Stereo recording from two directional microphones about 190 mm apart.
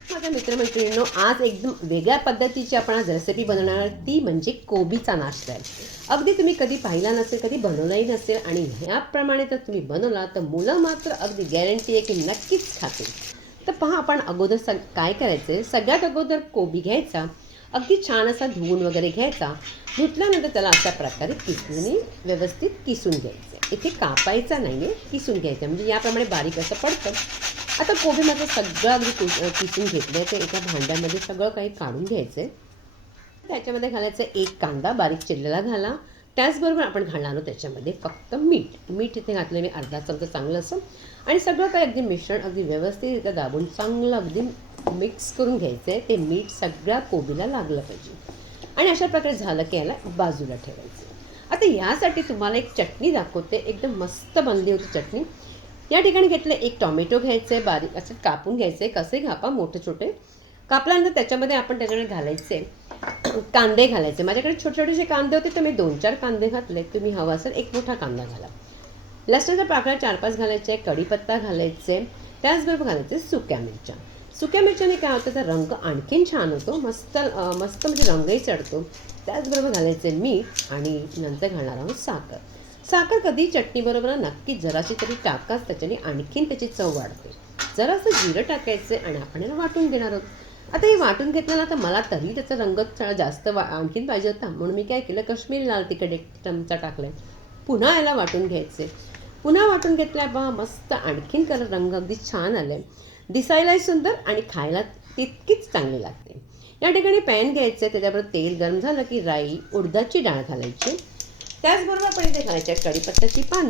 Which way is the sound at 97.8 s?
20° right (ahead or behind).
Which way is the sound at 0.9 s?
20° right (ahead or behind).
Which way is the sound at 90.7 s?
25° right (ahead or behind).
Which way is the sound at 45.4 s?
20° right (ahead or behind).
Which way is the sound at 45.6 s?
25° right (ahead or behind).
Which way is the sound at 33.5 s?
20° right (ahead or behind).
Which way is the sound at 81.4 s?
20° right (ahead or behind).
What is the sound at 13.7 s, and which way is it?
Speech, 20° right (ahead or behind).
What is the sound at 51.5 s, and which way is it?
A woman's voice, 25° right (ahead or behind).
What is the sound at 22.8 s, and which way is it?
A woman's voice, 20° right (ahead or behind).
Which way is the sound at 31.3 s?
20° right (ahead or behind).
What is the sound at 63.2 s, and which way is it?
A woman's voice, 25° right (ahead or behind).